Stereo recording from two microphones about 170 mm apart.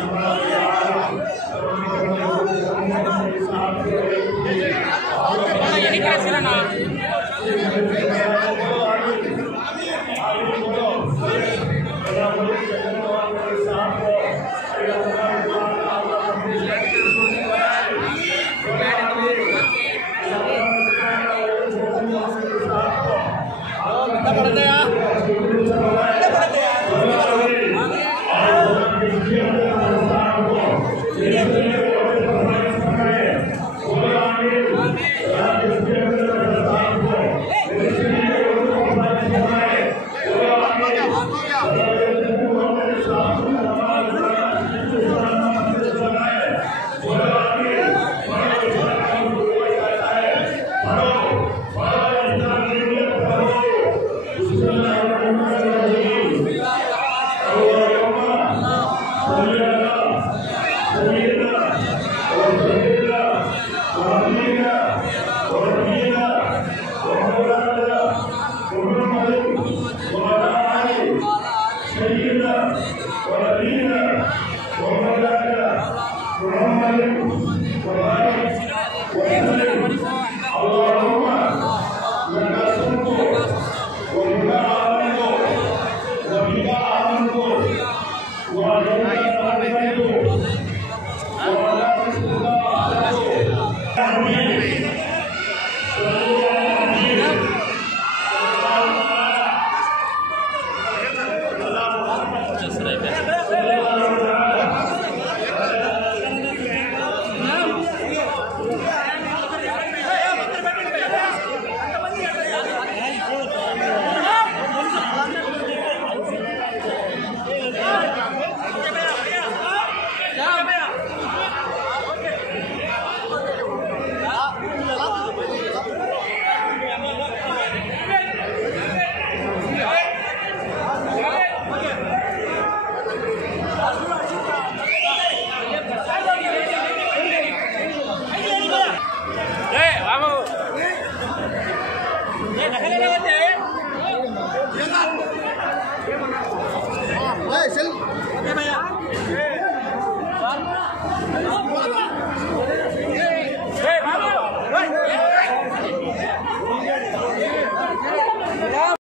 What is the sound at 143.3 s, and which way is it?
Chatter, 45° right (ahead or behind).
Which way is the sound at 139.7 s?
5° left (ahead or behind).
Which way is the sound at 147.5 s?
25° left (ahead or behind).